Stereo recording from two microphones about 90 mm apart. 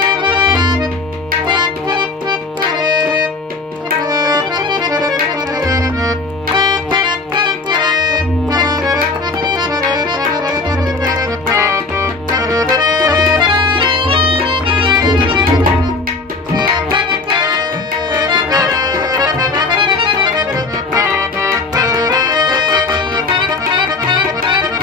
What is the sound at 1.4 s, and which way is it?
Accordion, 55° right (ahead or behind).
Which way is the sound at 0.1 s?
60° right (ahead or behind).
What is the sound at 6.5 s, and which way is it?
Music, 60° right (ahead or behind).